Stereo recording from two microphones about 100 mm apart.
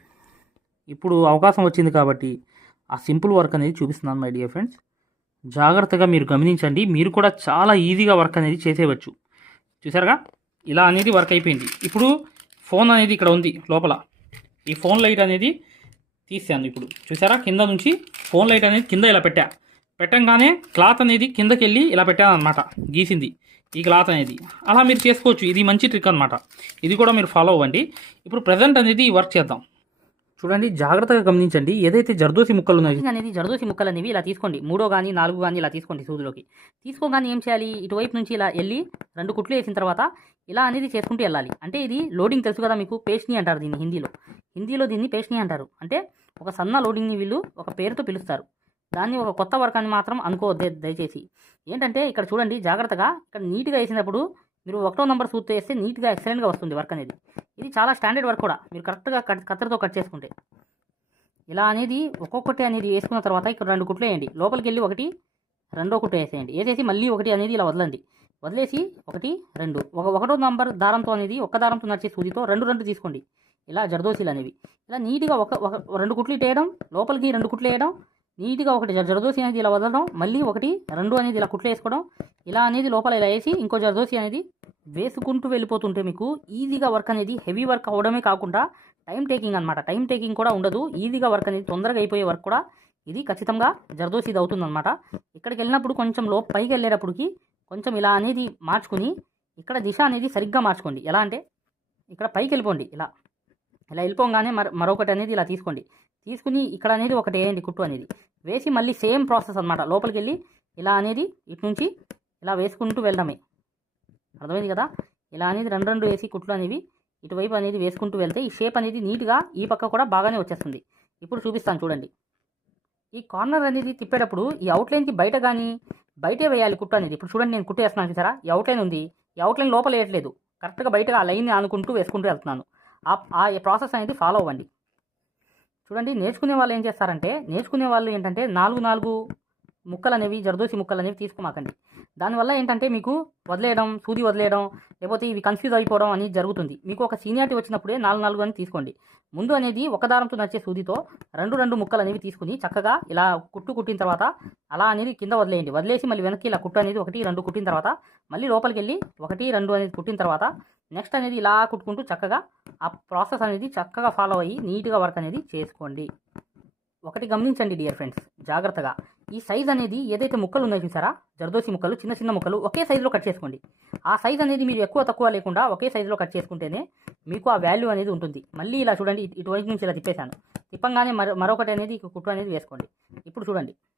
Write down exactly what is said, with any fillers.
ఇప్పుడు అవకాశం వచ్చింది కాబట్టి ఆ సింపుల్ వర్క్ అనేది చూపిస్తున్నాను మై డియర్ ఫ్రెండ్స్. జాగ్రత్తగా మీరు గమనించండి. మీరు కూడా చాలా ఈజీగా వర్క్ అనేది చేసేయవచ్చు. చూసారుగా, ఇలా అనేది వర్క్ అయిపోయింది. ఇప్పుడు ఫోన్ అనేది ఇక్కడ ఉంది లోపల. ఈ ఫోన్ లైట్ అనేది తీసాను. ఇప్పుడు చూసారా, కింద నుంచి ఫోన్ లైట్ అనేది కింద ఇలా పెట్టా. పెట్టంగానే క్లాత్ అనేది కిందకి వెళ్ళి ఇలా పెట్టాను అనమాట, గీసింది ఈ క్లాత్ అనేది. అలా మీరు చేసుకోవచ్చు. ఇది మంచి ట్రిక్ అనమాట. ఇది కూడా మీరు ఫాలో అవ్వండి. ఇప్పుడు ప్రజెంట్ అనేది వర్క్ చేద్దాం. చూడండి, జాగ్రత్తగా గమనించండి. ఏదైతే జర్దోసి ముక్కలు ఉన్నాయి అనేది జర్దోసి ముక్కలు అనేవి ఇలా తీసుకోండి. మూడో కానీ నాలుగు కానీ ఇలా తీసుకోండి సూదులోకి. తీసుకోగానే ఏం చేయాలి, ఇటువైపు నుంచి ఇలా వెళ్ళి రెండు కుట్లు వేసిన తర్వాత ఇలా అనేది చేసుకుంటూ వెళ్ళాలి. అంటే ఇది లోడింగ్ తెలుసు కదా మీకు, పేస్ట్ని అంటారు దీన్ని హిందీలో. హిందీలో దీన్ని పేస్ట్ని అంటారు. అంటే ఒక సన్న లోడింగ్ని వీళ్ళు ఒక పేరుతో పిలుస్తారు. దాన్ని ఒక కొత్త వర్క్ అని మాత్రం అనుకోవద్దే దయచేసి. ఏంటంటే ఇక్కడ చూడండి జాగ్రత్తగా, ఇక్కడ నీట్గా వేసినప్పుడు మీరు ఒకటో నెంబర్ సూత్తో వేస్తే నీట్గా ఎక్సలెంట్గా వస్తుంది వర్క్ అనేది. ఇది చాలా స్టాండర్డ్ వర్క్ కూడా. మీరు కరెక్ట్గా కట్ కత్తెరతో కట్ చేసుకుంటే ఇలా అనేది ఒక్కొక్కటి అనేది వేసుకున్న తర్వాత ఇక్కడ రెండు కుట్లు వేయండి. లోపలికి వెళ్ళి ఒకటి రెండో కుట్టు వేసేయండి. వేసేసి మళ్ళీ ఒకటి అనేది ఇలా వదలండి. వదిలేసి ఒకటి రెండు ఒక ఒకటో నంబర్ దారంతో అనేది ఒక్క దారంతో నడిచే సూదితో రెండు రెండు తీసుకోండి. ఇలా జర్దోసీలు అనేవి ఇలా నీట్గా ఒక ఒక రెండు కుట్లు వేయడం, లోపలికి రెండు కుట్లు వేయడం, నీట్గా ఒకటి జర్దోసి అనేది ఇలా వదలడం, మళ్ళీ ఒకటి రెండు అనేది ఇలా కుట్లు వేసుకోవడం. ఇలా అనేది లోపల ఇలా వేసి ఇంకో జర్దోసి అనేది వేసుకుంటూ వెళ్ళిపోతుంటే మీకు ఈజీగా వర్క్ అనేది హెవీ వర్క్ అవ్వడమే కాకుండా టైం టేకింగ్ అనమాట. టైం టేకింగ్ కూడా ఉండదు. ఈజీగా వర్క్ అనేది తొందరగా అయిపోయే వర్క్ కూడా ఇది ఖచ్చితంగా జర్దోసీది అవుతుందన్నమాట. ఇక్కడికి వెళ్ళినప్పుడు కొంచెం లో పైకి వెళ్ళేటప్పటికి కొంచెం ఇలా అనేది మార్చుకుని ఇక్కడ దిశ అనేది సరిగ్గా మార్చుకోండి. ఎలా అంటే ఇక్కడ పైకి వెళ్ళిపోండి. ఇలా ఇలా వెళ్ళిపోగానే మర మరొకటి అనేది ఇలా తీసుకోండి. తీసుకుని ఇక్కడ అనేది ఒకటి వేయండి కుట్టు అనేది వేసి మళ్ళీ సేమ్ ప్రాసెస్ అనమాట. లోపలికి వెళ్ళి ఇలా అనేది ఇటు నుంచి ఇలా వేసుకుంటూ వెళ్ళడమే. అర్థమైంది కదా. ఇలా అనేది రెండు రెండు వేసి కుట్లు అనేవి ఇటువైపు అనేది వేసుకుంటూ వెళ్తే ఈ షేప్ అనేది నీట్గా ఈ పక్క కూడా బాగానే వచ్చేస్తుంది. ఇప్పుడు చూపిస్తాను చూడండి. ఈ కార్నర్ అనేది తిప్పేటప్పుడు ఈ అవుట్లైన్కి బయట కానీ బయటే వేయాలి కుట్టు అనేది. ఇప్పుడు చూడండి, నేను కుట్టు వేస్తున్నాను చూసారా. ఈ అవుట్లైన్ ఉంది, ఈ అవుట్లైన్ లోపల వేయట్లేదు, కరెక్ట్గా బయటగా ఆ లైన్ని ఆనుకుంటూ వేసుకుంటూ వెళ్తున్నాను. ఆ ప్రాసెస్ అనేది ఫాలో అవ్వండి. చూడండి, నేర్చుకునే వాళ్ళు ఏం చేస్తారంటే, నేర్చుకునే వాళ్ళు ఏంటంటే నాలుగు నాలుగు ముక్కలు అనేవి జర్దోసి ముక్కలు అనేవి తీసుకోమాకండి. దానివల్ల ఏంటంటే మీకు వదిలేయడం, సూది వదిలేయడం, లేకపోతే ఇవి కన్ఫ్యూజ్ అయిపోవడం అనేది జరుగుతుంది. మీకు ఒక సీనియారిటీ వచ్చినప్పుడే నాలుగు నాలుగు అని తీసుకోండి. ముందు అనేది ఒక దారంతో నచ్చే సూదితో రెండు రెండు ముక్కలు అనేవి తీసుకుని చక్కగా ఇలా కుట్టు కుట్టిన తర్వాత అలా అనేది కింద వదిలేయండి. వదిలేసి మళ్ళీ వెనక్కి ఇలా కుట్టు అనేది ఒకటి రెండు కుట్టిన తర్వాత మళ్ళీ లోపలికి వెళ్ళి ఒకటి రెండు అనేది కుట్టిన తర్వాత నెక్స్ట్ అనేది ఇలా కుట్టుకుంటూ చక్కగా ఆ ప్రాసెస్ అనేది చక్కగా ఫాలో అయ్యి నీట్గా వర్క్ అనేది చేసుకోండి. ఒకటి గమనించండి డియర్ ఫ్రెండ్స్, జాగ్రత్తగా ఈ సైజ్ అనేది ఏదైతే ముక్కలు ఉన్నాయో చూసారా, జర్దోసి ముక్కలు చిన్న చిన్న ముక్కలు ఒకే సైజులో కట్ చేసుకోండి. ఆ సైజ్ అనేది మీరు ఎక్కువ తక్కువ లేకుండా ఒకే సైజులో కట్ చేసుకుంటేనే మీకు ఆ వాల్యూ అనేది ఉంటుంది. మళ్ళీ ఇలా చూడండి, ఇటువైపు నుంచి ఇలా తిప్పేశాను. తిప్పంగానే మరొ మరొకటి అనేది కుట్టు అనేది వేసుకోండి. ఇప్పుడు చూడండి,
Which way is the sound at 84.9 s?
25° right (ahead or behind).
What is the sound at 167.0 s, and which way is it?
Speech, 25° right (ahead or behind).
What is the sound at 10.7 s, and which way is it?
Speech, 30° right (ahead or behind).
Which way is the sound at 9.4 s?
15° right (ahead or behind).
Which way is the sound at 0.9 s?
30° right (ahead or behind).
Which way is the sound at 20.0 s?
75° right (ahead or behind).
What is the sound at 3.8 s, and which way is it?
Speech, 25° right (ahead or behind).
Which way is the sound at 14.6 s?
70° right (ahead or behind).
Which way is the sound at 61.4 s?
40° right (ahead or behind).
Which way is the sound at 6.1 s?
20° right (ahead or behind).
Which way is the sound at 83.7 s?
35° right (ahead or behind).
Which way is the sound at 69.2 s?
40° right (ahead or behind).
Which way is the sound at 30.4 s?
35° right (ahead or behind).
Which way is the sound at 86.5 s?
30° right (ahead or behind).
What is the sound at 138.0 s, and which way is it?
Speech, 30° right (ahead or behind).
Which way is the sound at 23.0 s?
60° right (ahead or behind).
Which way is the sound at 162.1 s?
30° right (ahead or behind).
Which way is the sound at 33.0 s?
20° right (ahead or behind).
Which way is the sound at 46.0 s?
25° right (ahead or behind).